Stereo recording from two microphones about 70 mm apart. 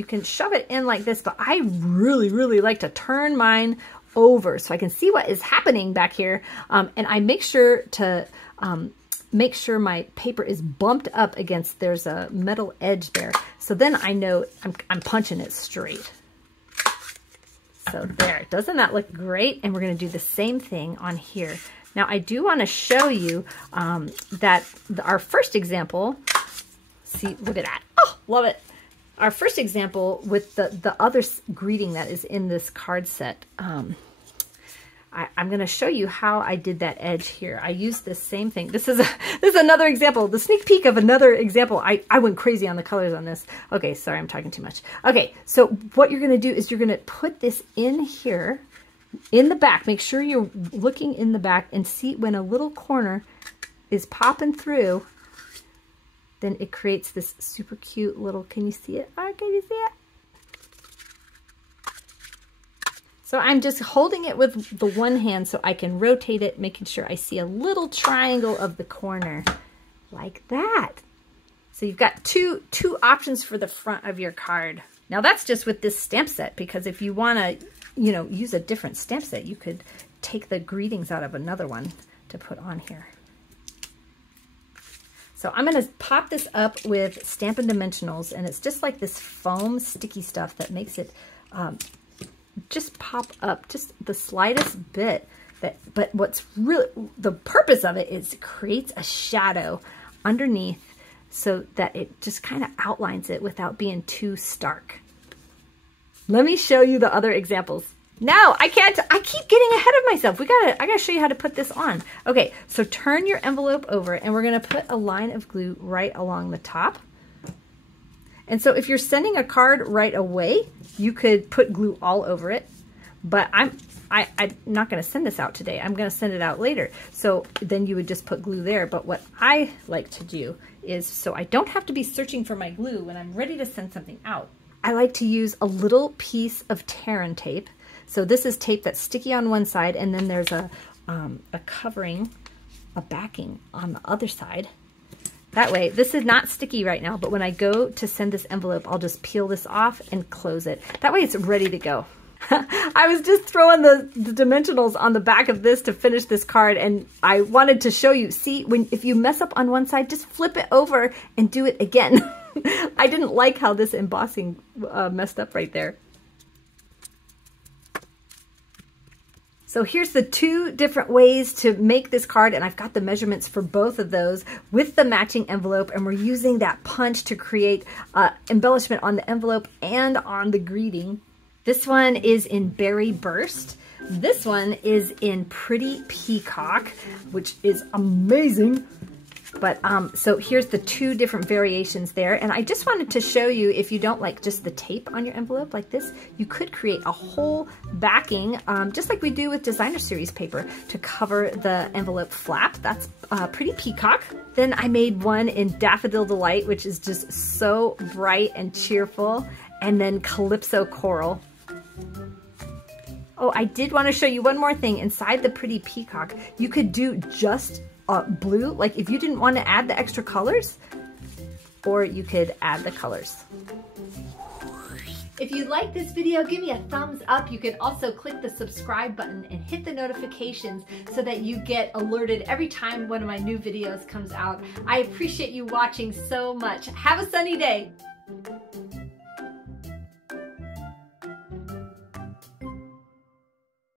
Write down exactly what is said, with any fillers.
You can shove it in like this, but I really, really like to turn mine over so I can see what is happening back here. Um, and I make sure to um, make sure my paper is bumped up against, there's a metal edge there. So then I know I'm, I'm punching it straight. So there, doesn't that look great? And we're going to do the same thing on here. Now I do want to show you um, that the, our first example, see, look at that. Oh, love it. Our first example with the, the other greeting that is in this card set, um, I, I'm going to show you how I did that edge here. I used this same thing. This is a, this is another example, the sneak peek of another example. I, I went crazy on the colors on this. Okay, sorry, I'm talking too much. Okay, so what you're going to do is you're going to put this in here, in the back. Make sure you're looking in the back and see when a little corner is popping through, then it creates this super cute little, can you see it? Oh, can you see it? So I'm just holding it with the one hand so I can rotate it, making sure I see a little triangle of the corner like that. So you've got two, two options for the front of your card. Now that's just with this stamp set, because if you want to, you know, use a different stamp set, you could take the greetings out of another one to put on here. So I'm going to pop this up with Stampin' Dimensionals, and it's just like this foam sticky stuff that makes it um, just pop up just the slightest bit. That, but what's really, the purpose of it is it creates a shadow underneath so that it just kind of outlines it without being too stark. Let me show you the other examples. No, I can't, I keep getting ahead of myself. We gotta, I gotta show you how to put this on. Okay, so turn your envelope over and we're gonna put a line of glue right along the top. And so if you're sending a card right away, you could put glue all over it, but I'm, I, I'm not gonna send this out today. I'm gonna send it out later. So then you would just put glue there. But what I like to do is, so I don't have to be searching for my glue when I'm ready to send something out, I like to use a little piece of Terran tape. So this is tape that's sticky on one side, and then there's a, um, a covering, a backing on the other side. That way, this is not sticky right now, but when I go to send this envelope, I'll just peel this off and close it. That way it's ready to go. I was just throwing the, the dimensionals on the back of this to finish this card, and I wanted to show you, see, when if you mess up on one side, just flip it over and do it again. I didn't like how this embossing uh, messed up right there. So here's the two different ways to make this card, and I've got the measurements for both of those with the matching envelope, and we're using that punch to create uh, embellishment on the envelope and on the greeting. This one is in Berry Burst. This one is in Pretty Peacock, which is amazing. But um, so here's the two different variations there. And I just wanted to show you, if you don't like just the tape on your envelope like this, you could create a whole backing, um, just like we do with Designer Series paper, to cover the envelope flap. That's uh, Pretty Peacock. Then I made one in Daffodil Delight, which is just so bright and cheerful. And then Calypso Coral. Oh, I did want to show you one more thing. Inside the Pretty Peacock, you could do just Uh, blue, like if you didn't want to add the extra colors, or you could add the colors. If you like this video, give me a thumbs up. You can also click the subscribe button and hit the notifications so that you get alerted every time one of my new videos comes out. I appreciate you watching so much. Have a sunny day.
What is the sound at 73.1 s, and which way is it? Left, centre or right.
Speech, left.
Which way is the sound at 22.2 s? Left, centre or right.
Left.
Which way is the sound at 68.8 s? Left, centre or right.
Left.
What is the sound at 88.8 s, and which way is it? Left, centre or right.
Speech, left.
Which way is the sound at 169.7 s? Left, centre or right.
Left.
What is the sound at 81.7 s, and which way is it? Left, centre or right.
Speech, left.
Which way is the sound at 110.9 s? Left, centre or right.
Left.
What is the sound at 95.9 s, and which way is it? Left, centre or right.
Speech, left.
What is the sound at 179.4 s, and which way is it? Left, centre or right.
Speech, left.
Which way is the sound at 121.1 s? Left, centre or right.
Left.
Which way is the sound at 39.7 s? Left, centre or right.
Left.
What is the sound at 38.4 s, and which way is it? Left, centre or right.
Speech, left.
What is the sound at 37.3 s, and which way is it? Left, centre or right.
Speech, left.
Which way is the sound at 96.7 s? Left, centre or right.
Left.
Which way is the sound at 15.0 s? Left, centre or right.
Left.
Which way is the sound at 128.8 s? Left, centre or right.
Left.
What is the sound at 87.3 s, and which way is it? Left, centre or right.
Speech, left.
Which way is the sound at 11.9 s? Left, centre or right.
Left.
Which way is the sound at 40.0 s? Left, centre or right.
Left.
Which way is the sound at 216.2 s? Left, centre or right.
Left.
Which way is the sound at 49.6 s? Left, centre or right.
Left.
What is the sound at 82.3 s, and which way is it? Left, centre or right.
Speech, left.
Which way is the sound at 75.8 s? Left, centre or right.
Left.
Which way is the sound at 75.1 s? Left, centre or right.
Centre.